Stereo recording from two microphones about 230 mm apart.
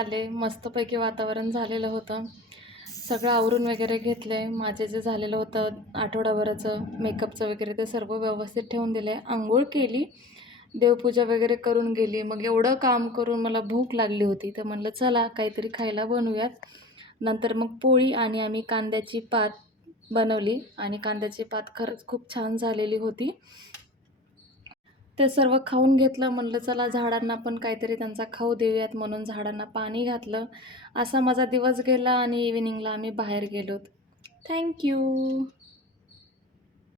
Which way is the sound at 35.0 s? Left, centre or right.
Right.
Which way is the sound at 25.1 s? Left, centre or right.
Right.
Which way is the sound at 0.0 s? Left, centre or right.
Right.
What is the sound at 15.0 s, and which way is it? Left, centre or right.
A woman's voice, right.